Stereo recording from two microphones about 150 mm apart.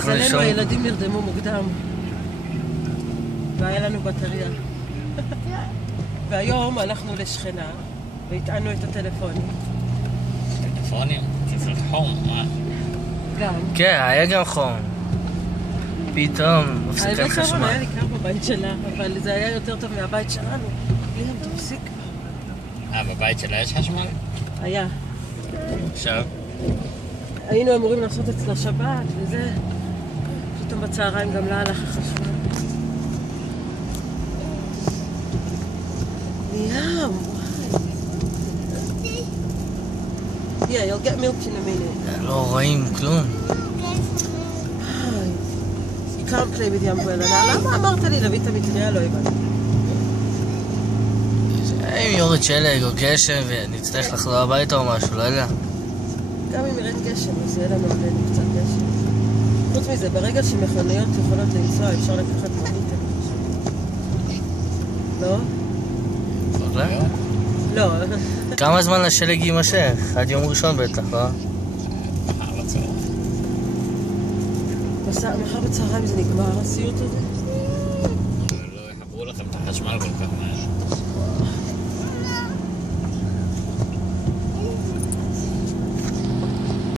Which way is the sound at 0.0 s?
15° left (ahead or behind).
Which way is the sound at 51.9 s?
Centre (ahead or behind).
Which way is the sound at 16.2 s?
15° left (ahead or behind).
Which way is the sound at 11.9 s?
75° left (ahead or behind).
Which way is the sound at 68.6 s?
5° left (ahead or behind).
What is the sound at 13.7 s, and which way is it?
Speech, 20° left (ahead or behind).